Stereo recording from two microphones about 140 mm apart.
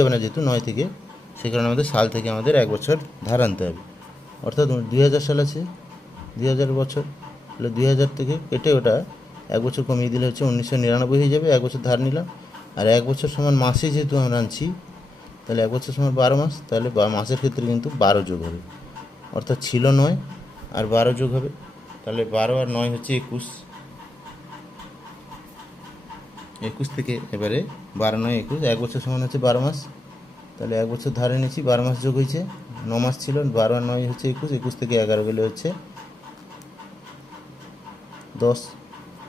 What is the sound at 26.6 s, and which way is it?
Speech, 5° left (ahead or behind).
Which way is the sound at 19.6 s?
30° left (ahead or behind).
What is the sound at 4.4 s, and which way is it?
Speech, 25° left (ahead or behind).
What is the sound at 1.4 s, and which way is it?
Speech, 5° left (ahead or behind).